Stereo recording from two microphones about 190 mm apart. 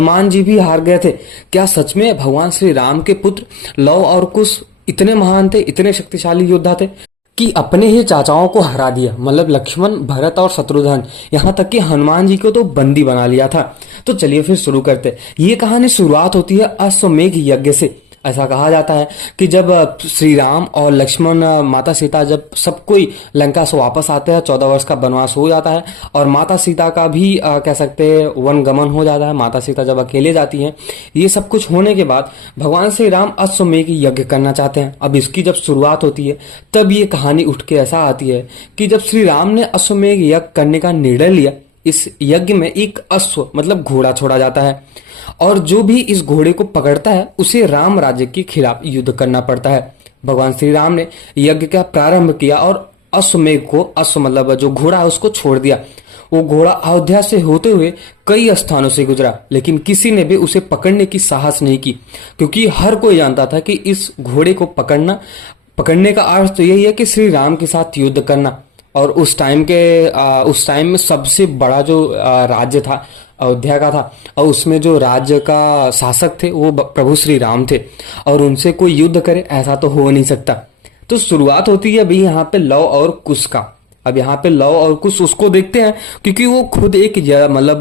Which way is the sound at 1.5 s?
55° left (ahead or behind).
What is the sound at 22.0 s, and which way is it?
Speech, 45° left (ahead or behind).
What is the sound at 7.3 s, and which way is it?
A man's voice, 30° left (ahead or behind).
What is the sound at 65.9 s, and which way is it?
A man's voice, 55° left (ahead or behind).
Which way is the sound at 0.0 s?
45° left (ahead or behind).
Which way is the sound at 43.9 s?
45° left (ahead or behind).